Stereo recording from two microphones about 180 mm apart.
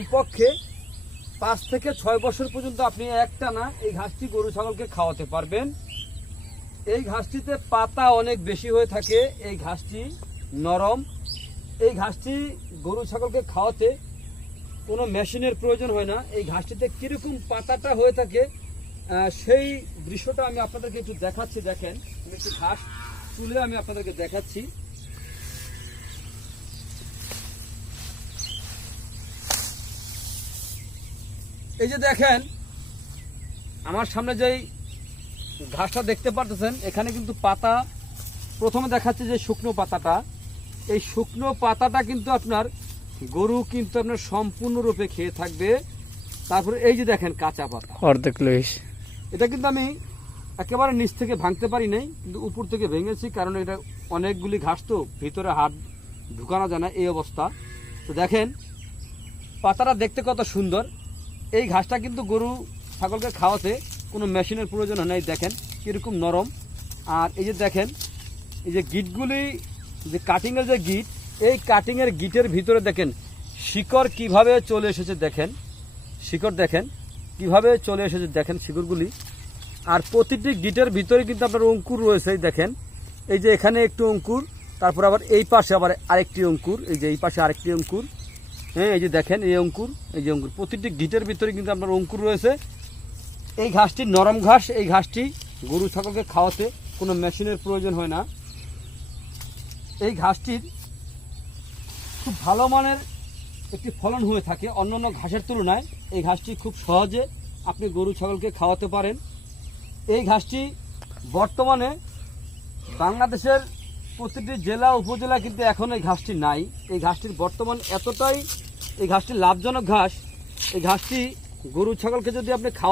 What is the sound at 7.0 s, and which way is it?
Speech, 5° left (ahead or behind).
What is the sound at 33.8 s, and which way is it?
Speech, 5° right (ahead or behind).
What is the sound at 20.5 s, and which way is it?
Speech, 55° left (ahead or behind).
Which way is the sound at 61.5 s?
5° left (ahead or behind).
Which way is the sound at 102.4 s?
30° left (ahead or behind).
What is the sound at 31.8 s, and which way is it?
Speech, 65° right (ahead or behind).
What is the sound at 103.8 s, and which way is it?
Speech, 45° left (ahead or behind).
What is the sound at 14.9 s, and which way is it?
Speech, 40° left (ahead or behind).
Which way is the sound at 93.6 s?
10° left (ahead or behind).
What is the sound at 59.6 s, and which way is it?
Speech, 5° left (ahead or behind).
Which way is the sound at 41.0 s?
5° right (ahead or behind).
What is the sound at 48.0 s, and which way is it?
Speech, 10° left (ahead or behind).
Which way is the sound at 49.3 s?
15° right (ahead or behind).